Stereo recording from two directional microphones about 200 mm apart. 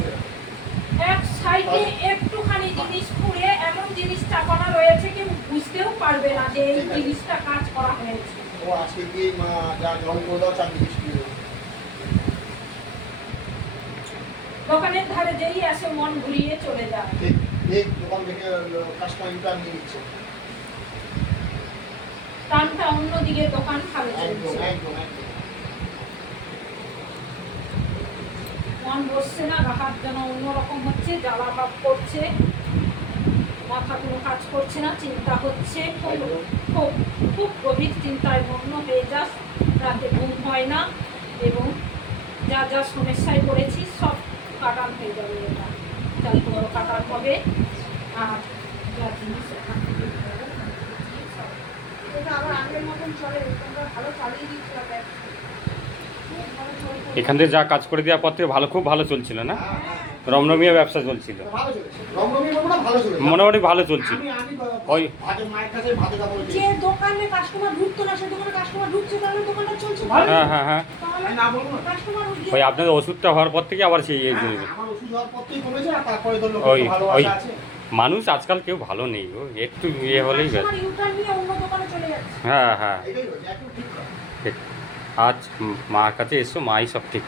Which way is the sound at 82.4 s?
15° right (ahead or behind).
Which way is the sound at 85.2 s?
15° right (ahead or behind).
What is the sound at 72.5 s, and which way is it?
A man's voice, 10° right (ahead or behind).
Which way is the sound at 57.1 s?
10° right (ahead or behind).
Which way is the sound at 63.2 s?
15° right (ahead or behind).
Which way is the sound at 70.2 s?
15° right (ahead or behind).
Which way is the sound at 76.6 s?
10° right (ahead or behind).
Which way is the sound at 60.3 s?
10° right (ahead or behind).